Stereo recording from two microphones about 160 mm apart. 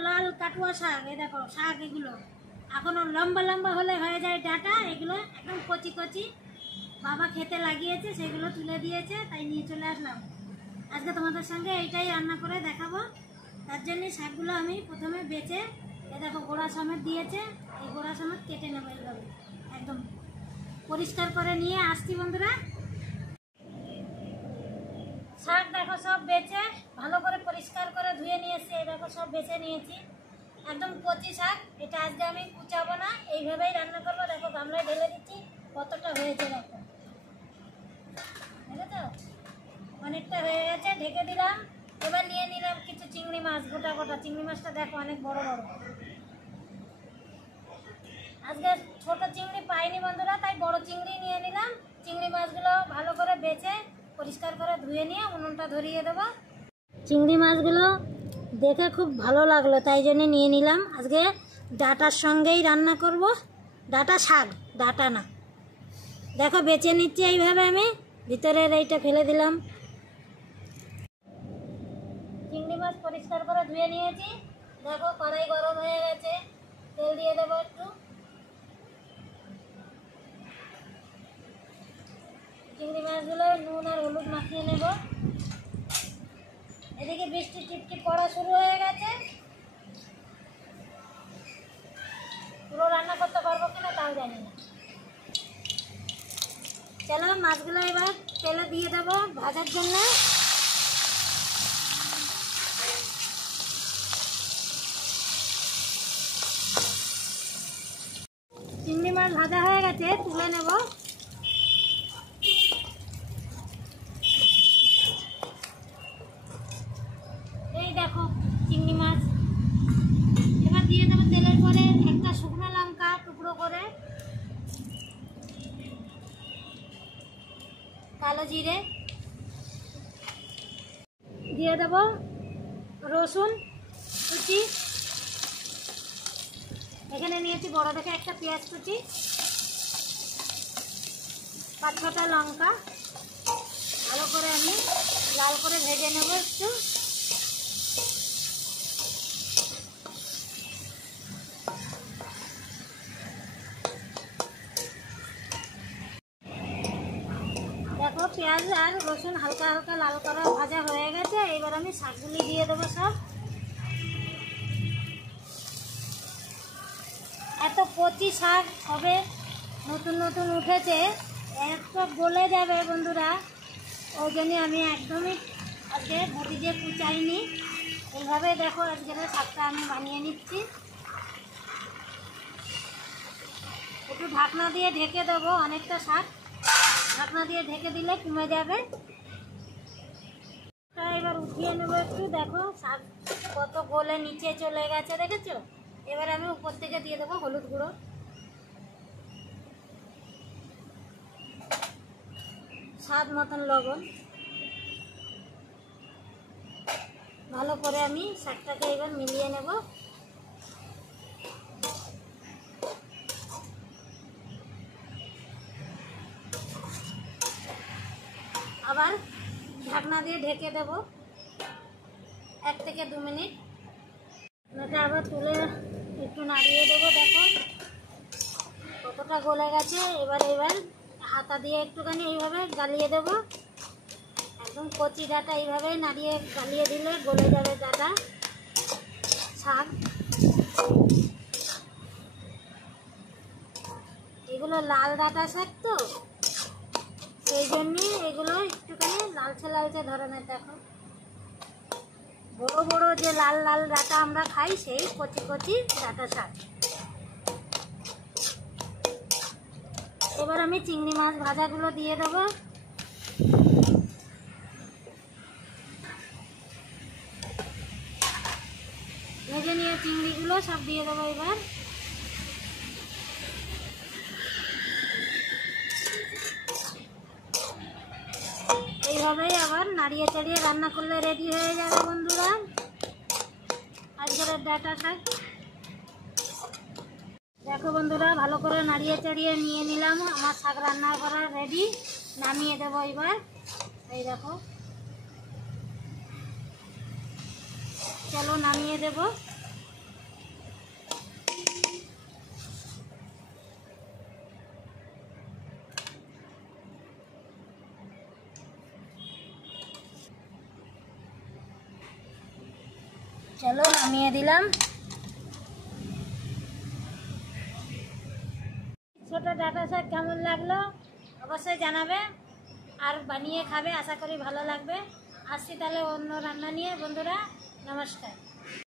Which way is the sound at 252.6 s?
15° right (ahead or behind).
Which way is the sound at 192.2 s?
35° right (ahead or behind).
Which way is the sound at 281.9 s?
20° right (ahead or behind).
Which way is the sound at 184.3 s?
25° right (ahead or behind).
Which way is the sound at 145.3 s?
30° right (ahead or behind).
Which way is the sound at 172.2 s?
25° right (ahead or behind).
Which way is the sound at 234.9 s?
25° right (ahead or behind).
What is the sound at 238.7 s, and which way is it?
Music, 20° right (ahead or behind).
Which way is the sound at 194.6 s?
30° right (ahead or behind).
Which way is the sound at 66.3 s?
30° right (ahead or behind).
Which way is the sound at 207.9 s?
35° right (ahead or behind).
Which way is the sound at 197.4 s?
25° right (ahead or behind).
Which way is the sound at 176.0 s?
25° right (ahead or behind).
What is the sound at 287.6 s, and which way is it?
Speech, 30° right (ahead or behind).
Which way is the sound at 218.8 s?
30° right (ahead or behind).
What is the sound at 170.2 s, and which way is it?
A woman's voice, 25° right (ahead or behind).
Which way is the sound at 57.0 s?
25° right (ahead or behind).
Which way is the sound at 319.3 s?
Centre (ahead or behind).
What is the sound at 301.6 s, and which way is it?
Music, 20° right (ahead or behind).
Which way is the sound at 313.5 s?
20° right (ahead or behind).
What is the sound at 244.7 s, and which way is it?
Speech, 20° right (ahead or behind).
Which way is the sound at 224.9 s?
30° right (ahead or behind).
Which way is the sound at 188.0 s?
25° right (ahead or behind).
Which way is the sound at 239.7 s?
20° right (ahead or behind).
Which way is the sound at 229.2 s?
25° right (ahead or behind).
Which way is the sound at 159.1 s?
30° right (ahead or behind).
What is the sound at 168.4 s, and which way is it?
A woman's voice, 25° right (ahead or behind).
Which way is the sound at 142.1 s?
30° right (ahead or behind).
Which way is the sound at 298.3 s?
25° right (ahead or behind).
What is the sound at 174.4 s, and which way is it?
A woman's voice, 25° right (ahead or behind).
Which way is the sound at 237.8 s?
25° right (ahead or behind).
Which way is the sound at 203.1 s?
35° right (ahead or behind).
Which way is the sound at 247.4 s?
20° right (ahead or behind).